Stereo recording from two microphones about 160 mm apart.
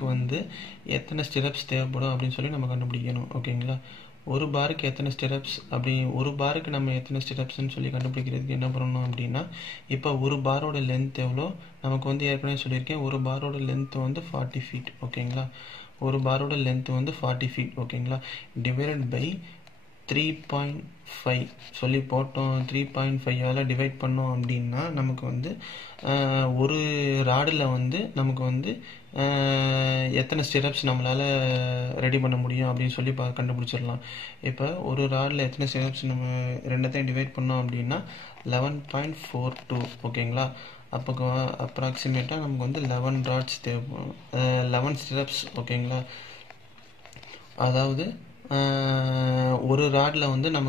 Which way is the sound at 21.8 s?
35° left (ahead or behind).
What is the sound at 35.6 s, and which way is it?
Speech, 20° left (ahead or behind).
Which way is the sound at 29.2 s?
40° left (ahead or behind).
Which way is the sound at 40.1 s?
35° left (ahead or behind).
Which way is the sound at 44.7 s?
40° left (ahead or behind).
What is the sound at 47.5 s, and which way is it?
Speech, 40° left (ahead or behind).